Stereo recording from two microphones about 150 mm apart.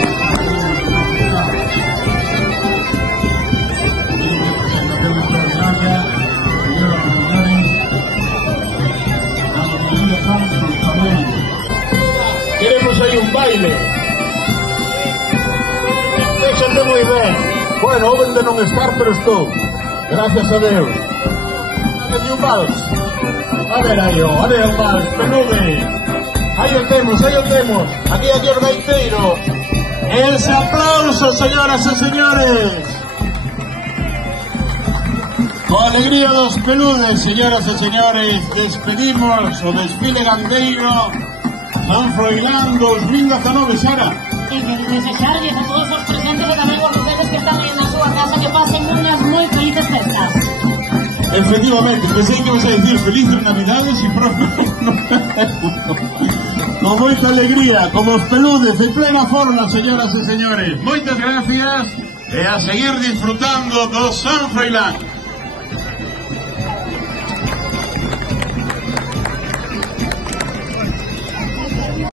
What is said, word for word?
Queremos ahí un baile. Échate moi ben. Bueno, o de non estar, pero estou. Gracias a Deus. Hay un vals. A ver aí, a ver un vals, pelude. Aí o temos, aí o temos. Aquí hai o gaiteiro. Ese aplauso, señoras e señores. Con alegría dos peludes, señoras e señores, despedimos o desfile gandeiro San Froilán dos mil diecinueve, Sara. E desexarles a todos os presentes e tamén os ustedes que están aí na súa casa que pasen unhas moi felices festas. Efectivamente, pensei que vas a decir felices navidades e prósperos. Con moita alegría, como os peludes, en plena forma, señoras e señores. Moitas gracias e a seguir disfrutando do San Froilán.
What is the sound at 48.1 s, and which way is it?
Speech, 55° right (ahead or behind).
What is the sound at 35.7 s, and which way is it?
Speech, 40° right (ahead or behind).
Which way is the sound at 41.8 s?
60° right (ahead or behind).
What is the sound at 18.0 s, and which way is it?
Speech, 30° right (ahead or behind).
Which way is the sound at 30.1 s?
Centre (ahead or behind).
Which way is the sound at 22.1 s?
35° right (ahead or behind).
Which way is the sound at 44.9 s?
55° right (ahead or behind).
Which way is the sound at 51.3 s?
55° right (ahead or behind).